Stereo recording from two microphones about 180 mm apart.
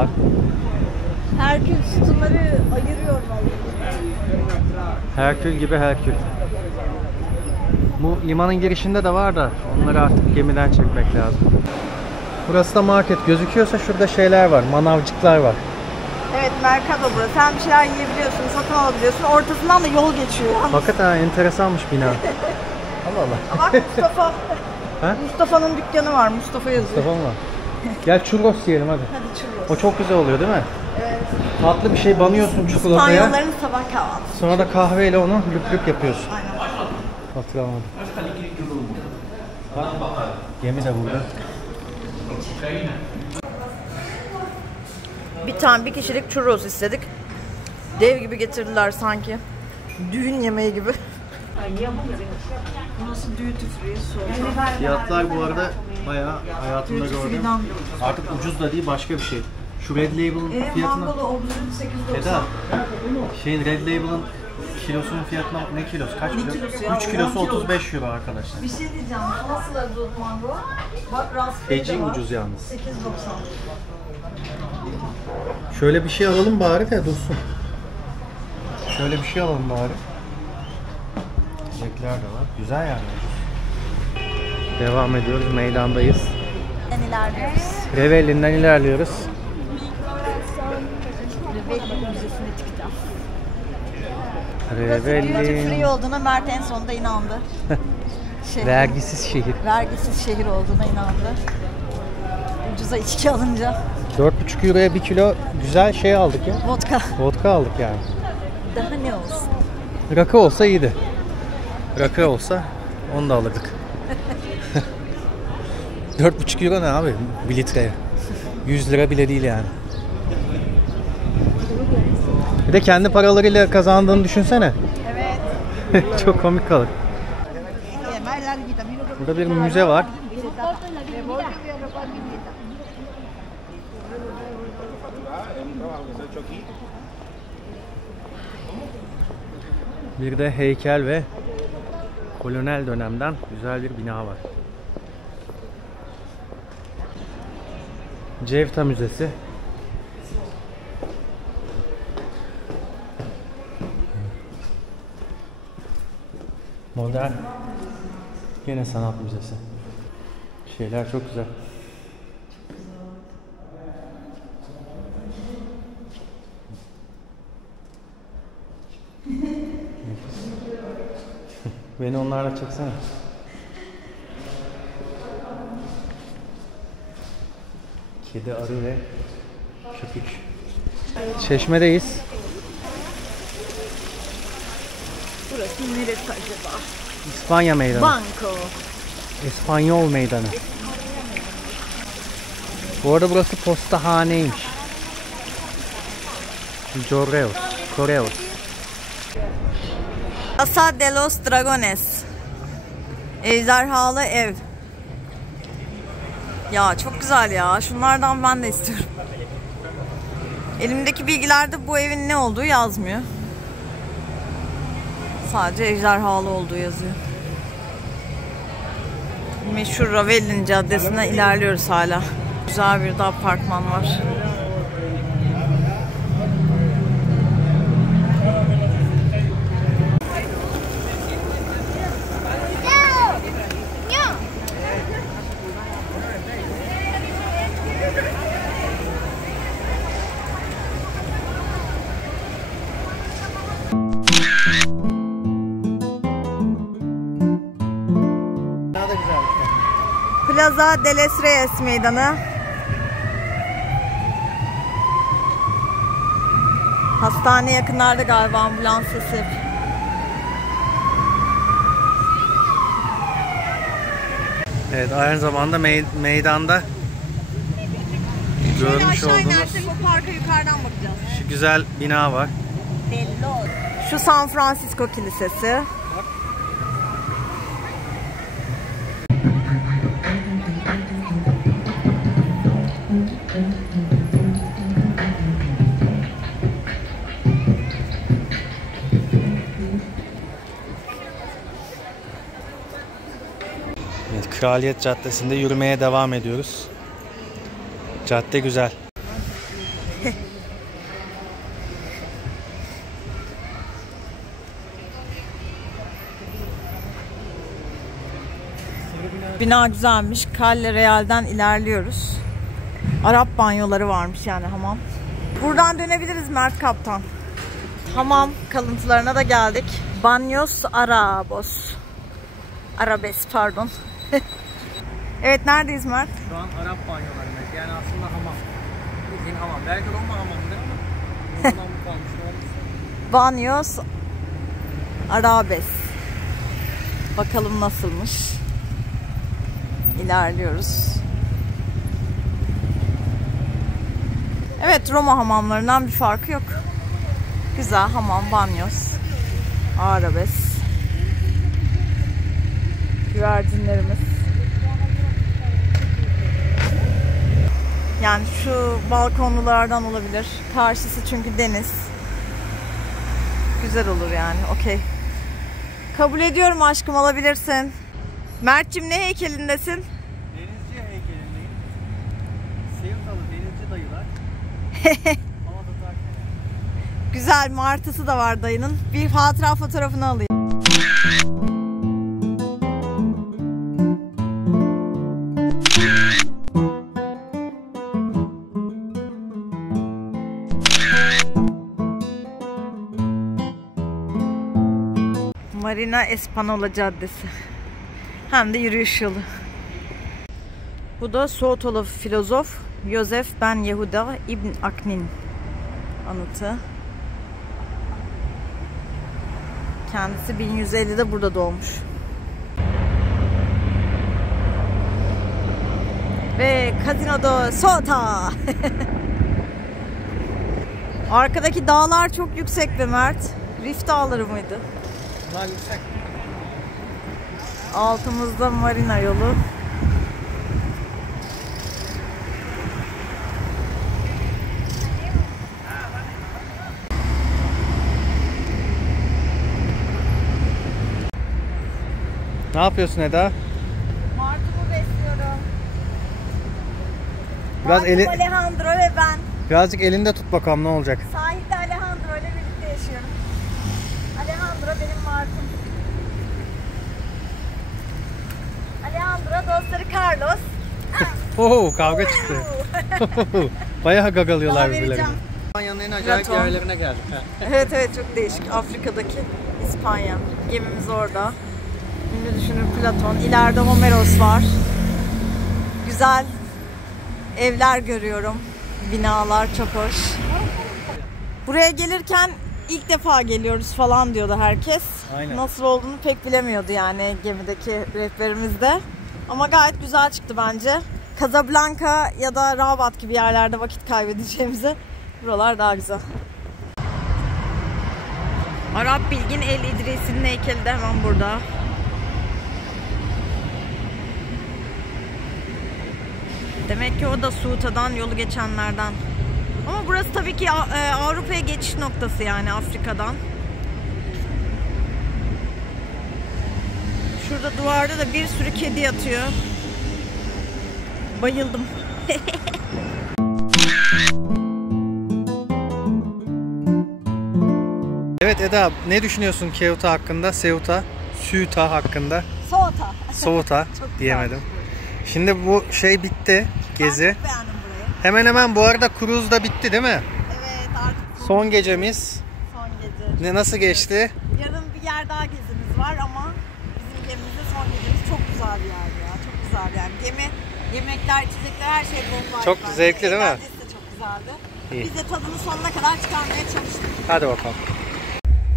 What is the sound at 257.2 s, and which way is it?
Speech, 15° left (ahead or behind).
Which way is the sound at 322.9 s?
5° left (ahead or behind).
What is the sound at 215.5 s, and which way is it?
Speech, 5° right (ahead or behind).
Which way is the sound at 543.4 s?
5° right (ahead or behind).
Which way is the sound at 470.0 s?
10° left (ahead or behind).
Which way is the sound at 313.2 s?
25° left (ahead or behind).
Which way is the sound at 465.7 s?
20° left (ahead or behind).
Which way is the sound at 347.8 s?
Centre (ahead or behind).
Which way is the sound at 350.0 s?
5° right (ahead or behind).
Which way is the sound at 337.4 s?
30° left (ahead or behind).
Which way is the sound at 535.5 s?
10° left (ahead or behind).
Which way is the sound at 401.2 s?
5° left (ahead or behind).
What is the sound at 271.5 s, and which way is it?
Speech, 5° left (ahead or behind).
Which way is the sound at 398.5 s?
25° left (ahead or behind).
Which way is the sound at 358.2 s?
5° left (ahead or behind).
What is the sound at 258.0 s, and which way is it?
Speech, 25° left (ahead or behind).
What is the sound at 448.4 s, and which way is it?
Speech, 10° right (ahead or behind).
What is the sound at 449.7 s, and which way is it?
Speech, 20° left (ahead or behind).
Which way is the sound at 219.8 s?
Centre (ahead or behind).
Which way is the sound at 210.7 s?
Centre (ahead or behind).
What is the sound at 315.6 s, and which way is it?
A woman's voice, 10° left (ahead or behind).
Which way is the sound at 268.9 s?
60° left (ahead or behind).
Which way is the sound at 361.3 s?
15° left (ahead or behind).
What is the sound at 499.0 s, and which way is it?
Speech, 5° left (ahead or behind).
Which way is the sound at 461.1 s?
10° left (ahead or behind).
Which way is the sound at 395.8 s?
15° left (ahead or behind).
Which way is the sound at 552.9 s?
Centre (ahead or behind).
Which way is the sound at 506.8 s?
5° left (ahead or behind).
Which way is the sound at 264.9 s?
10° left (ahead or behind).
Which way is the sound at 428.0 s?
10° left (ahead or behind).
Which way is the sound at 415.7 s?
30° right (ahead or behind).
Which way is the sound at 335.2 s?
20° left (ahead or behind).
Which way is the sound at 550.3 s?
35° left (ahead or behind).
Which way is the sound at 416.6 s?
Centre (ahead or behind).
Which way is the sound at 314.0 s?
Centre (ahead or behind).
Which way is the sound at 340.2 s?
20° left (ahead or behind).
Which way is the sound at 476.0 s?
Centre (ahead or behind).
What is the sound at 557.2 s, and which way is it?
Speech, 10° left (ahead or behind).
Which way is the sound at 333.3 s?
15° left (ahead or behind).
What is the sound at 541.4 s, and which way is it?
Speech, 10° right (ahead or behind).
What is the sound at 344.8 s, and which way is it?
Speech, 20° left (ahead or behind).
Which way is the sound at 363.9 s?
5° left (ahead or behind).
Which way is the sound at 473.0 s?
5° left (ahead or behind).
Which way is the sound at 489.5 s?
25° left (ahead or behind).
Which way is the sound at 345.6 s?
Centre (ahead or behind).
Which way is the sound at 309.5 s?
30° left (ahead or behind).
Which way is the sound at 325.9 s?
15° left (ahead or behind).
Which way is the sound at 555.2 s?
35° left (ahead or behind).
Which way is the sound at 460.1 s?
5° right (ahead or behind).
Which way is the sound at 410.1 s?
5° left (ahead or behind).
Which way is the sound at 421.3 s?
5° left (ahead or behind).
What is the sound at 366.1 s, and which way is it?
Speech, 25° left (ahead or behind).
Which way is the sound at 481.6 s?
15° left (ahead or behind).